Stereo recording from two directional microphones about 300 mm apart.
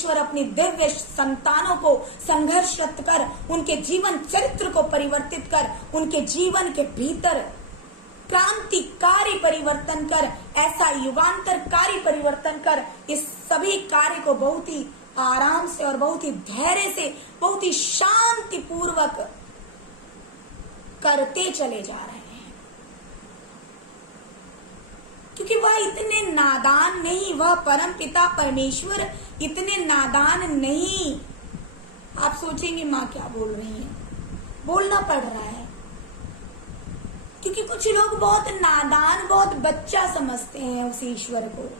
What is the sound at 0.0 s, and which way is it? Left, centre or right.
A woman's voice, centre.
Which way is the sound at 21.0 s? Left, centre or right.
Centre.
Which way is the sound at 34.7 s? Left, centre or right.
Centre.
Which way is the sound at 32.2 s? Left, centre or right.
Centre.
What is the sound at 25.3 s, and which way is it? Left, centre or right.
A woman's voice, centre.